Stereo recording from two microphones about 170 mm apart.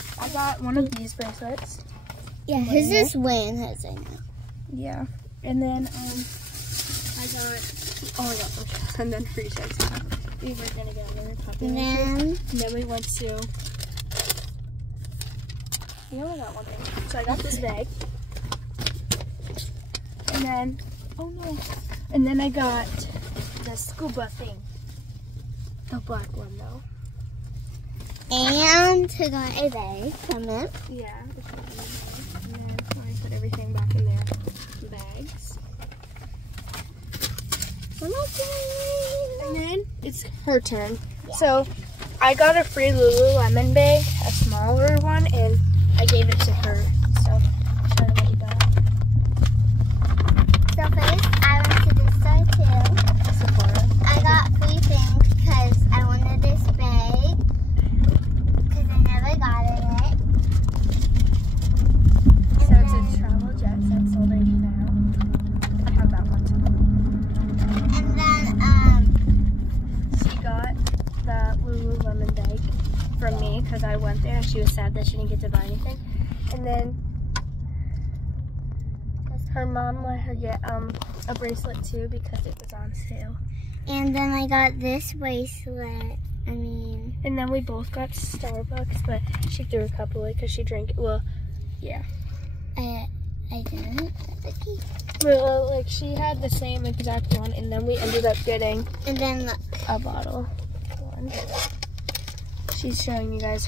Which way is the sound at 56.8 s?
10° right (ahead or behind).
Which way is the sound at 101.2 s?
55° right (ahead or behind).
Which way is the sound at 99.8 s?
20° left (ahead or behind).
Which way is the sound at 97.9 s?
20° left (ahead or behind).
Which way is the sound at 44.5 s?
25° left (ahead or behind).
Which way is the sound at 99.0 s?
25° right (ahead or behind).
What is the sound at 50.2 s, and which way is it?
Vehicle, 5° right (ahead or behind).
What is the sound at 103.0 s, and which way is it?
Speech, 15° left (ahead or behind).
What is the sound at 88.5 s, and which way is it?
Speech, 10° left (ahead or behind).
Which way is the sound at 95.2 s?
20° left (ahead or behind).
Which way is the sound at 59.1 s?
10° right (ahead or behind).